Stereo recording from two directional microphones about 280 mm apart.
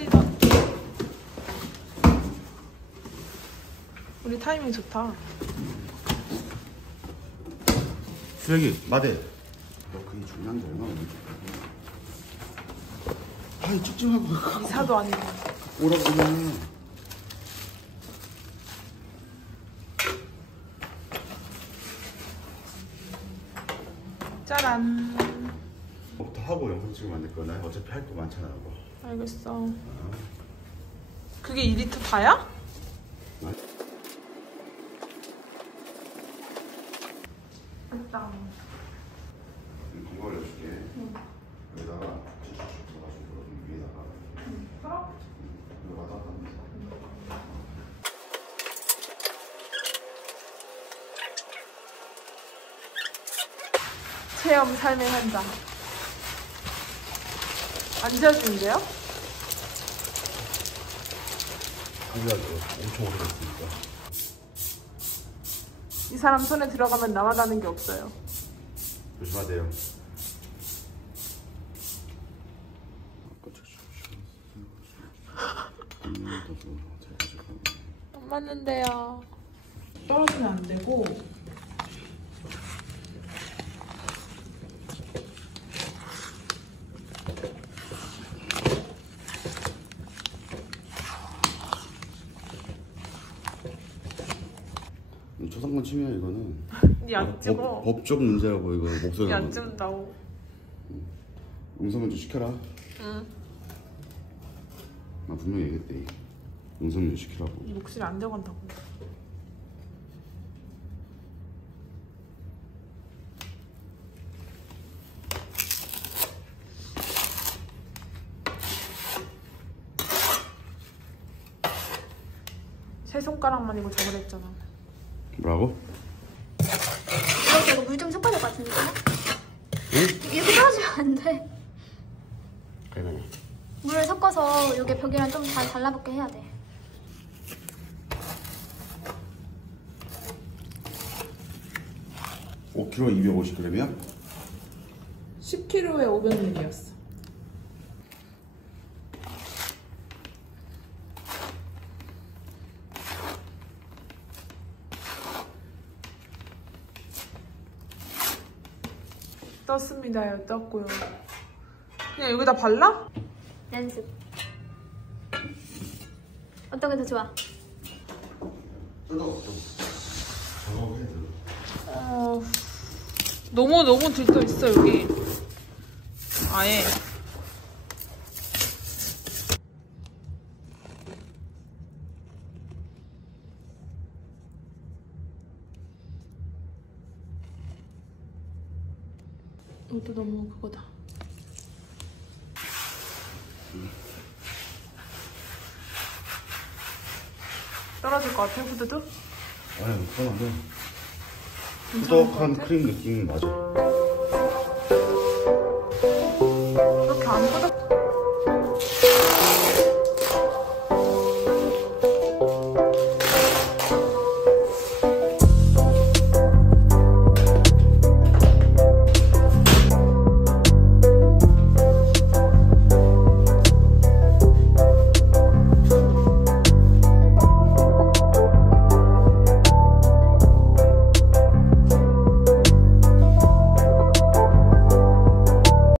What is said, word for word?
우리 타이밍 좋다. 수혁이, 마대. 너 그게 중요한 게 얼마나 오는지. 아이, 집중하고. 이사도 아니고. 오라고 그냥. 짜란. 뭐부터 하고 영상 찍으면 안 될 거나? 어차피 할 거 많잖아, 뭐. 알겠어. 아. 그게 이 리터 다야? 아. 됐다. 이거 알려줄게. 응. 여기다가 쭉쭉쭉 들어가지고 위에다가. 응. 풀어? 이거 왔다 갔다 하면서. 체험 삶의 현장. 안 지워지는데요? 당연하죠. 엄청 오래 됐으니까. 이 사람 손에 들어가면 남아나는 게 없어요. 조심하세요. 안 맞는데요. 떨어지면 안 되고. 초상권 침해야 이거는. 니 안 찍어. 법, 법적 문제라고 이거 목소리가. 니 안 찍는다고. 응. 음성은 좀 시켜라. 응. 나 분명히 얘기했대. 음성은 시키라고. 이 목소리 안 들어간다고. 세 손가락만 이거 저번했잖아. 뭐라고? 이렇게 이거 물 좀 섞어야 될 것 같은데? 응? 이렇게 떨어지면 안 돼. 그래. 물을 섞어서 여기 벽이랑 좀 잘 달라붙게 해야 돼. 오 킬로그램 이백오십 그램이야? 십 킬로그램에 오백 밀리리터였어. 떴습니다요. 떴고요. 그냥 여기다 발라? 연습. 어떤 게 더 좋아? 어... 너무 너무 들떠 있어 여기. 아예. 이것도 너무 그거다. 음. 떨어질 것 같아, 후드도? 아니, 그건 안 돼. 후덕한 크림 느낌이 맞아. 이렇게 안 후덕?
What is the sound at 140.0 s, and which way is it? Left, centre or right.
Sewing machine, centre.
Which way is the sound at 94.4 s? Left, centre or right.
Centre.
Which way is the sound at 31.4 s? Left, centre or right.
Centre.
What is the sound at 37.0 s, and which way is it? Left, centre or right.
Bird, centre.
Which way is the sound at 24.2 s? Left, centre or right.
Centre.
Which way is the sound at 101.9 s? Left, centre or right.
Centre.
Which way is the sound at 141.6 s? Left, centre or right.
Centre.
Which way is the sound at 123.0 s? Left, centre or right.
Centre.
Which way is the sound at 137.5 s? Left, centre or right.
Centre.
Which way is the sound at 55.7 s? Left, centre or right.
Centre.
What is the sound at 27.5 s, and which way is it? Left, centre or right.
A woman's voice, centre.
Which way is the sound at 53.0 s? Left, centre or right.
Centre.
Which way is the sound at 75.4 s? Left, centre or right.
Centre.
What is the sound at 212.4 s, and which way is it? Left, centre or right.
Music, centre.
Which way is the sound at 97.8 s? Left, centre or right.
Left.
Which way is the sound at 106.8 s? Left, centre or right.
Left.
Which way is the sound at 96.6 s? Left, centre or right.
Centre.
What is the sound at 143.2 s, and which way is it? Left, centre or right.
A woman's voice, centre.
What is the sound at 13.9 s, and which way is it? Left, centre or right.
Speech, left.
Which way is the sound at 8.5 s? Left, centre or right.
Centre.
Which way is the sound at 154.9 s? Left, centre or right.
Centre.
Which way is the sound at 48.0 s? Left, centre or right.
Centre.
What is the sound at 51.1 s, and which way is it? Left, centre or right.
Tick-tock, centre.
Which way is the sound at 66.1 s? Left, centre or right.
Centre.